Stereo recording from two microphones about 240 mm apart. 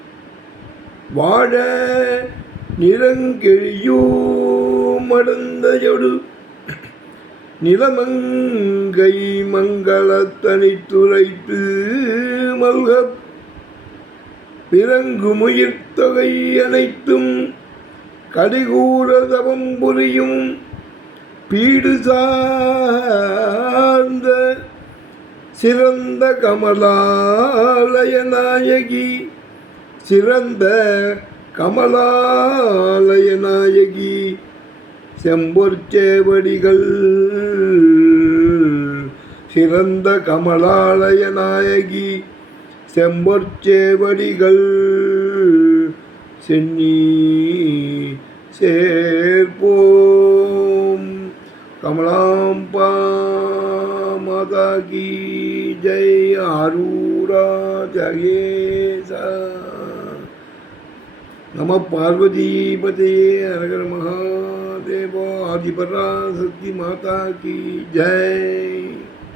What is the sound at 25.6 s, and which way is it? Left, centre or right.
Male singing, centre.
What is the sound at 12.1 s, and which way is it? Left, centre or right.
Male singing, centre.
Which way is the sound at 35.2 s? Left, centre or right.
Centre.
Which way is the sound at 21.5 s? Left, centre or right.
Centre.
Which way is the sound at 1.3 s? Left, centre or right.
Centre.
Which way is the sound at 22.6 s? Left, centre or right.
Left.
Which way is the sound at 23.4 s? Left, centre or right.
Centre.